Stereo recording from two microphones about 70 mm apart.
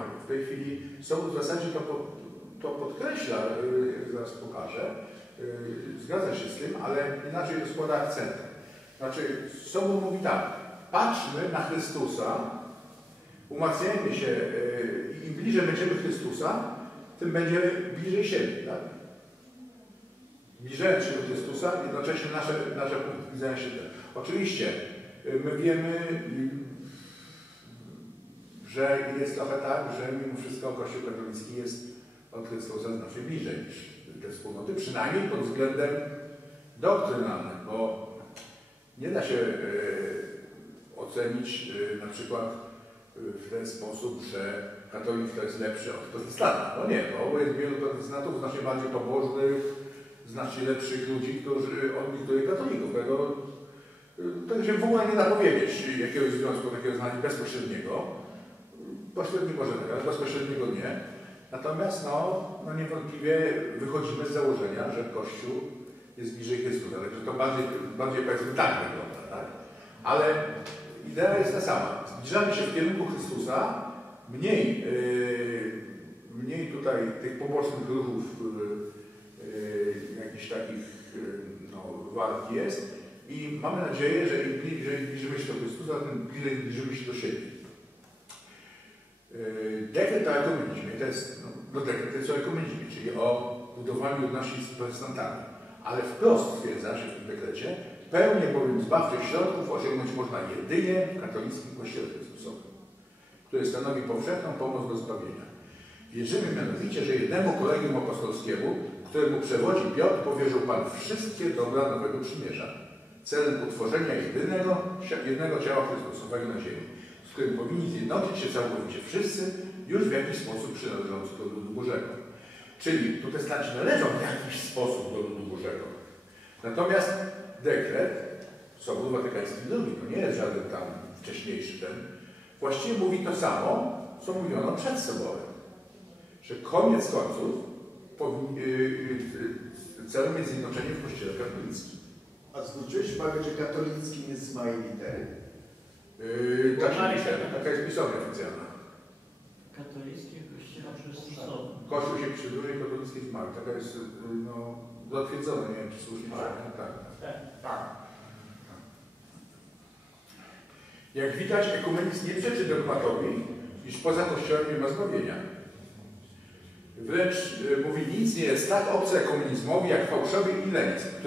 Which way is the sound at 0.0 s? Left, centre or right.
Centre.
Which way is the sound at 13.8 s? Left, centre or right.
Centre.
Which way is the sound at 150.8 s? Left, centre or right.
Centre.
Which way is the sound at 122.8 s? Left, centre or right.
Centre.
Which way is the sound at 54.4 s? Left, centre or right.
Centre.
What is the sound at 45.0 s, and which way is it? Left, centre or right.
A man's voice, centre.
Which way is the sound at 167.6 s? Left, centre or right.
Centre.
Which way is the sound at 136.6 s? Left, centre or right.
Centre.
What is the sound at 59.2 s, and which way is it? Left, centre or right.
A man's voice, centre.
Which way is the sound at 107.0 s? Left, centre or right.
Centre.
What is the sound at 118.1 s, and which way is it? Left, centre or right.
A man's voice, centre.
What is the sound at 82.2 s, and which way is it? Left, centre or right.
A man's voice, centre.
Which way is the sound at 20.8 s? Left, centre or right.
Centre.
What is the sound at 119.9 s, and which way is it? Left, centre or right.
A man's voice, centre.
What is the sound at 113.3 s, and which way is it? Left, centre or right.
A man's voice, centre.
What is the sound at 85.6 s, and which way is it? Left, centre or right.
A man's voice, centre.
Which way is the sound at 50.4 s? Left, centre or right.
Centre.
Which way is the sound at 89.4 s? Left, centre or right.
Centre.